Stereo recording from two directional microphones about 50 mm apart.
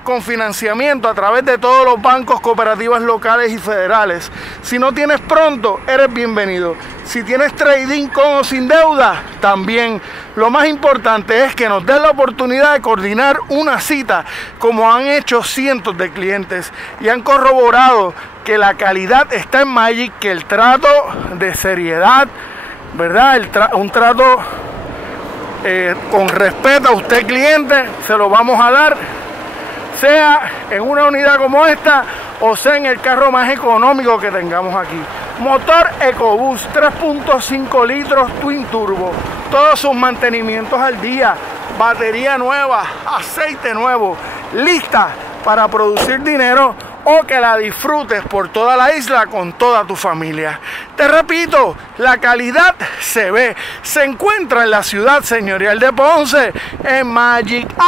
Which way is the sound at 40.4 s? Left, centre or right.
Left.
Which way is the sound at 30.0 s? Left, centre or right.
Left.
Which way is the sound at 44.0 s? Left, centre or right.
Left.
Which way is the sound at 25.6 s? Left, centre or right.
Left.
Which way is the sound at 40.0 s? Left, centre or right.
Left.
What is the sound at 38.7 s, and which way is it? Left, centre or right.
Speech, left.